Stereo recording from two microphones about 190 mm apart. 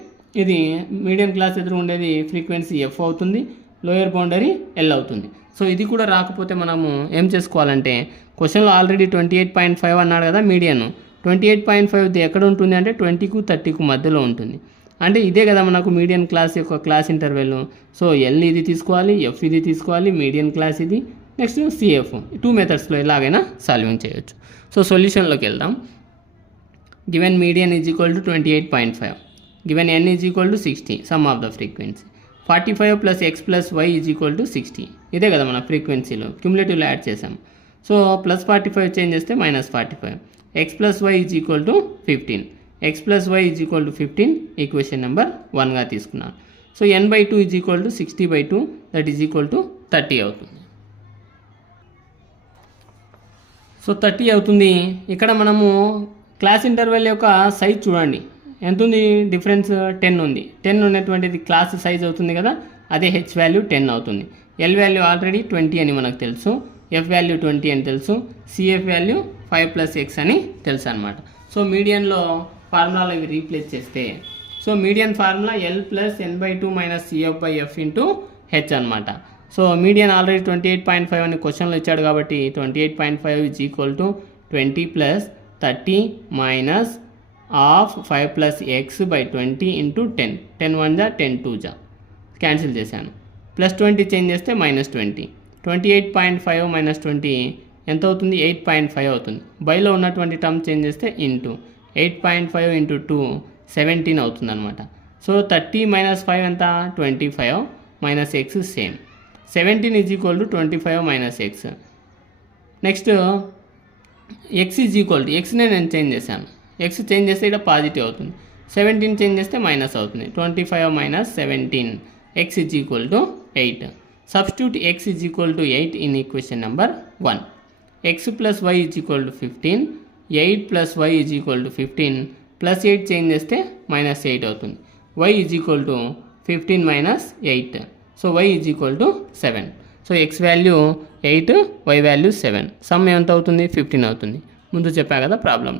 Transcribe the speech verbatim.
ఇది medium class ఎదురు ఉండేది ఫ్రీక్వెన్సీ ఎఫ్ అవుతుంది, లోయర్ బౌండరీ ఎల్ అవుతుంది. సో ఇది కూడా రాకపోతే మనము ఏం చేసుకోవాలంటే క్వశ్చన్లో already twenty eight point five అన్నాడు కదా median. Twenty eight point five ఎక్కడ ఉంటుంది అంటే ట్వంటీకు థర్టీకు మధ్యలో ఉంటుంది. అంటే ఇదే కదా మనకు మీడియన్ క్లాస్ యొక్క క్లాస్ ఇంటర్వెల్. సో ఎల్ ఇది తీసుకోవాలి, ఎఫ్ ఇది తీసుకోవాలి, మీడియన్ క్లాస్ ఇది, నెక్స్ట్ సిఎఫ్. టూ మెథడ్స్లో ఎలాగైనా సాల్వింగ్ చేయొచ్చు. సో సొల్యూషన్లోకి వెళ్దాం. Given median is equal to twenty eight point five, given N is equal to sixty, some of the frequency. Forty five plus X plus why is equal to sixty. ఇదే కదా మన ఫ్రీక్వెన్సీలో క్యుములేటివ్లో add చేసాం. So plus forty five change చేస్తే minus forty five. X plus why is equal to fifteen. X plus why is equal to fifteen equation number వన్గా తీసుకున్నాను. So N by two is equal to sixty by two, that is equal to thirty అవుతుంది. So thirty అవుతుంది. ఇక్కడ మనము class interval యొక్క size చూడండి ఎంత ఉంది, డిఫరెన్స్ టెన్ ఉంది. టెన్ ఉన్నటువంటిది క్లాస్ సైజ్ అవుతుంది కదా, అదే హెచ్ వాల్యూ టెన్ అవుతుంది. ఎల్ వాల్యూ ఆల్రెడీ ట్వంటీ అని మనకు తెలుసు, ఎఫ్ వాల్యూ ట్వంటీ అని తెలుసు, CF value five plus X అని తెలుసు అనమాట. సో మీడియన్లో ఫార్ములాలో ఇవి రీప్లేస్ చేస్తే, so median formula L plus N by two minus CF by F into H అనమాట. So median already twenty eight point five అని క్వశ్చన్లో ఇచ్చాడు కాబట్టి twenty eight point five is equal to twenty plus thirty minus of five plus X by twenty into ten. Ten one జా ten two జా cancel చేశాను. Plus twenty change చేస్తే minus twenty. Twenty eight point five minus twenty ఎంత అవుతుంది, eight point five అవుతుంది. బైలో ఉన్నటువంటి term change చేస్తే into eight point five into two seventeen అవుతుంది అనమాట. సో థర్టీ మైనస్ ఫైవ్ ఎంత, twenty five minus X same. Seventeen is equal to twenty five minus X. Next X is equal to, ఎక్స్నే నేను change చేశాను, X change చేస్తే ఇక్కడ positive అవుతుంది. Seventeen change చేస్తే minus అవుతుంది. Twenty five minus seventeen, X is equal to eight. Substitute X is equal to eight in equation number one. X plus why is equal to fifteen, eight plus why is equal to fifteen, plus eight change చేస్తే minus eight అవుతుంది. Why is equal to fifteen minus eight, so why is equal to seven. So X value eight, y value seven. Some ఎంత అవుతుంది, fifteen అవుతుంది. ముందు చెప్పా కదా problem.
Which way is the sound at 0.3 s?
35° right (ahead or behind).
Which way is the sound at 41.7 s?
50° right (ahead or behind).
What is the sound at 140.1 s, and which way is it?
Speech, 65° right (ahead or behind).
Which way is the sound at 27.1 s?
50° right (ahead or behind).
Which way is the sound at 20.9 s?
40° right (ahead or behind).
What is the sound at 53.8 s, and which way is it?
A woman's voice, 50° right (ahead or behind).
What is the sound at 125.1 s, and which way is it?
A man's voice, 50° right (ahead or behind).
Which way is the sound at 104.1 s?
50° right (ahead or behind).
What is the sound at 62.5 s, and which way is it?
A man's voice, 45° right (ahead or behind).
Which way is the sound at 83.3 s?
50° right (ahead or behind).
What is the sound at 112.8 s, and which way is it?
Speech, 50° right (ahead or behind).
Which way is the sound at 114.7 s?
55° right (ahead or behind).